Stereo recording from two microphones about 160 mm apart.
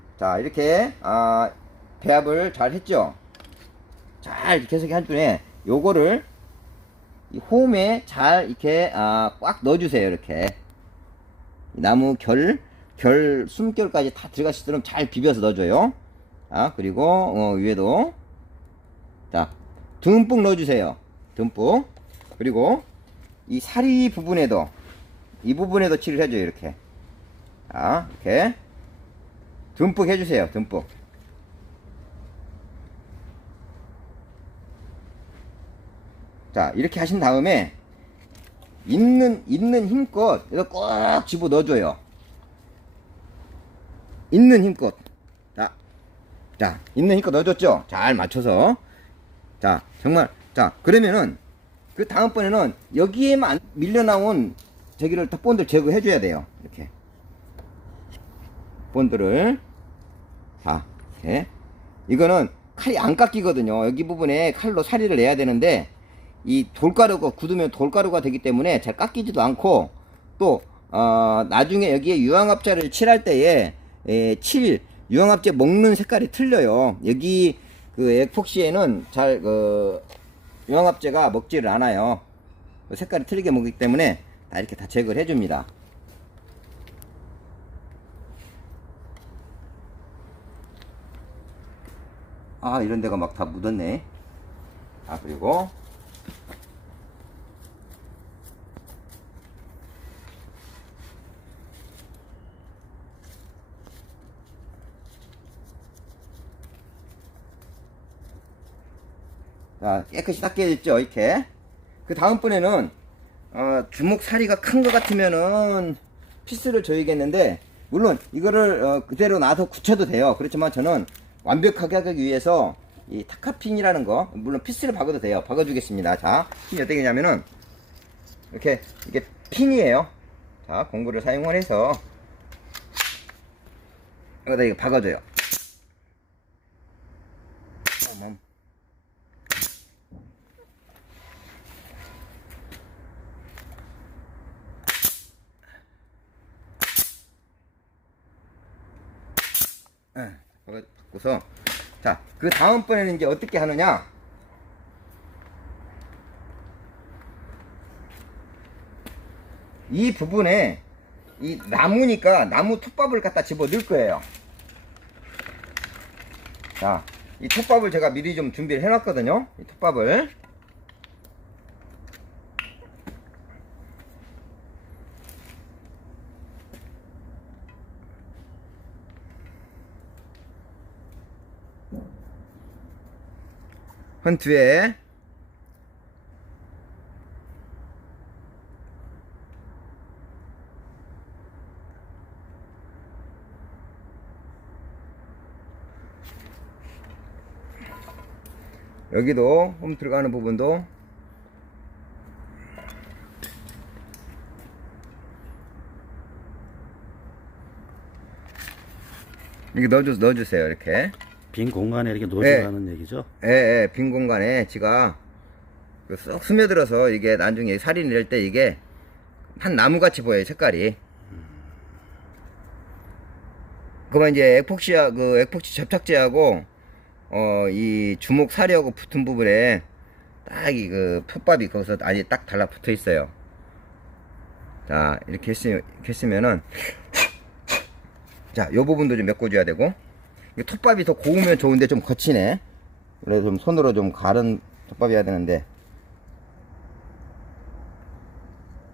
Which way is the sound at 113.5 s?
55° right (ahead or behind).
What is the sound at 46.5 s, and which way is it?
Speech, 65° right (ahead or behind).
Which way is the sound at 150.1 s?
90° right.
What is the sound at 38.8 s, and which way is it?
Speech, 30° right (ahead or behind).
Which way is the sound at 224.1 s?
60° right (ahead or behind).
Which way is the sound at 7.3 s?
30° right (ahead or behind).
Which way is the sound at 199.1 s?
90° right.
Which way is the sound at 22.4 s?
50° right (ahead or behind).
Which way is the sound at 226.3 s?
65° right (ahead or behind).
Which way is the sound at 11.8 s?
45° right (ahead or behind).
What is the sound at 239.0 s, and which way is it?
Speech, 80° right.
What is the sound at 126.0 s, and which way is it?
Speech, 45° right (ahead or behind).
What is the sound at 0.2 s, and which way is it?
Speech, 20° right (ahead or behind).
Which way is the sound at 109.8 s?
25° right (ahead or behind).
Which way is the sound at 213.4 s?
90° right.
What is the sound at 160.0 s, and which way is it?
Speech, 45° right (ahead or behind).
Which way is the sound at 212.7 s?
10° left (ahead or behind).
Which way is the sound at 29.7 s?
20° right (ahead or behind).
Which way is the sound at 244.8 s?
55° right (ahead or behind).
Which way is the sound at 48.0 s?
45° right (ahead or behind).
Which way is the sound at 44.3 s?
55° right (ahead or behind).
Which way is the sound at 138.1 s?
90° right.